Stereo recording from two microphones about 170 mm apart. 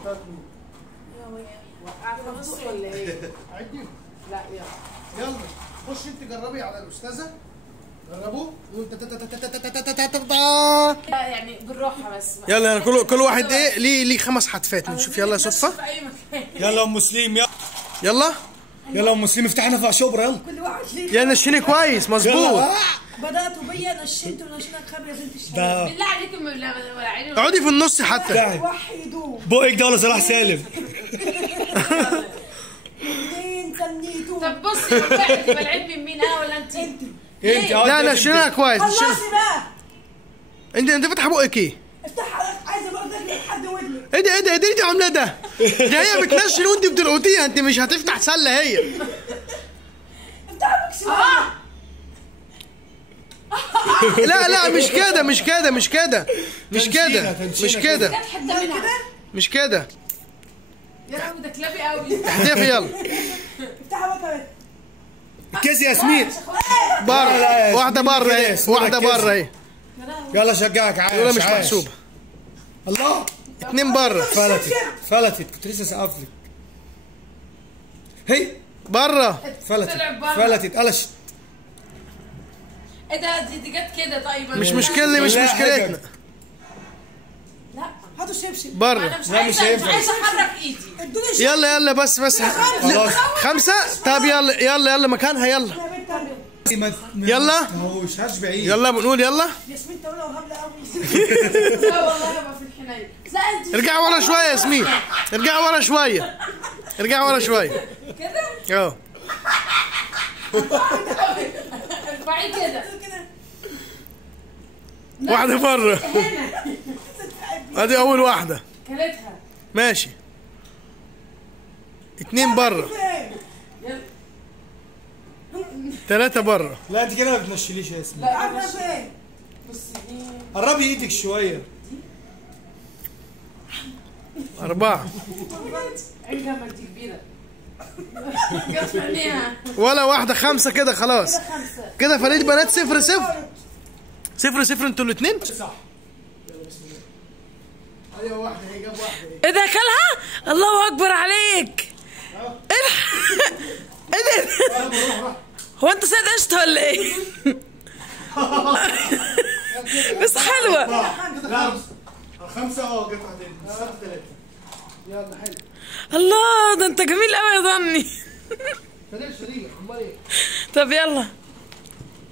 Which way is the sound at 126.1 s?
Centre (ahead or behind).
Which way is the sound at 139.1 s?
20° left (ahead or behind).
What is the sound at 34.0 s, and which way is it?
A woman's voice, 25° left (ahead or behind).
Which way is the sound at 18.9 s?
70° left (ahead or behind).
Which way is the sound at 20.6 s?
20° left (ahead or behind).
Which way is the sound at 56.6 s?
Centre (ahead or behind).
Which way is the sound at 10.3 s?
30° right (ahead or behind).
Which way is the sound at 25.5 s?
55° left (ahead or behind).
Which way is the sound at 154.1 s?
5° right (ahead or behind).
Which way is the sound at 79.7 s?
80° left.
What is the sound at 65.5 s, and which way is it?
A man's voice, 60° left (ahead or behind).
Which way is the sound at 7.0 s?
15° right (ahead or behind).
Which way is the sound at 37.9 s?
5° left (ahead or behind).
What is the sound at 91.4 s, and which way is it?
A man's voice, centre (ahead or behind).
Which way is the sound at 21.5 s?
15° left (ahead or behind).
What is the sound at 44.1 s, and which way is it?
Speech, 5° left (ahead or behind).